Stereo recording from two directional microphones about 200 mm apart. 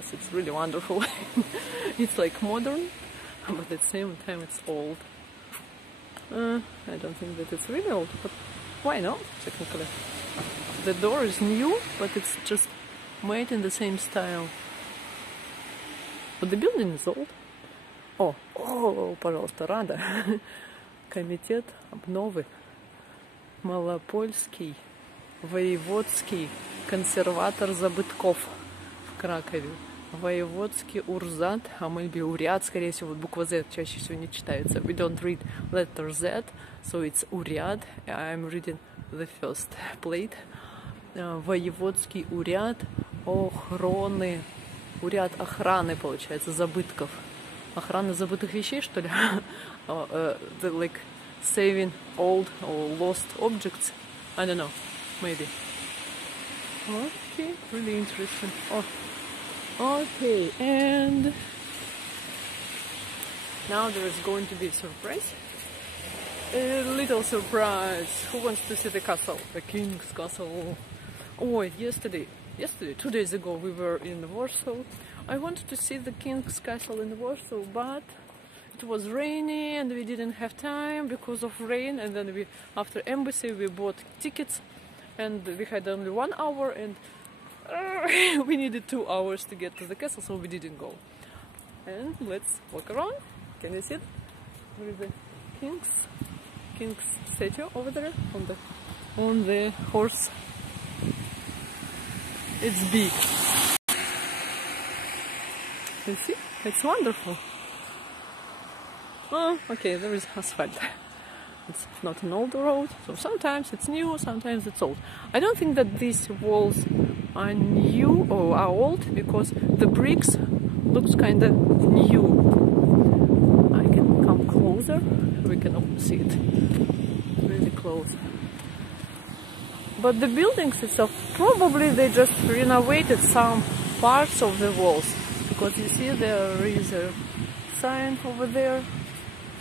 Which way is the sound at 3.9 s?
5° right (ahead or behind).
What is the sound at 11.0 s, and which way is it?
Speech, centre (ahead or behind).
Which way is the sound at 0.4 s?
10° left (ahead or behind).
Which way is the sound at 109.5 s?
45° left (ahead or behind).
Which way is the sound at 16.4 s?
10° right (ahead or behind).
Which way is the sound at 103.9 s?
50° left (ahead or behind).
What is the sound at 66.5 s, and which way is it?
Speech, centre (ahead or behind).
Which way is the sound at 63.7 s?
10° right (ahead or behind).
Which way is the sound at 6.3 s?
Centre (ahead or behind).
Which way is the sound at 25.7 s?
Centre (ahead or behind).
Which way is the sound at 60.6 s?
40° right (ahead or behind).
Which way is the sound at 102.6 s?
40° right (ahead or behind).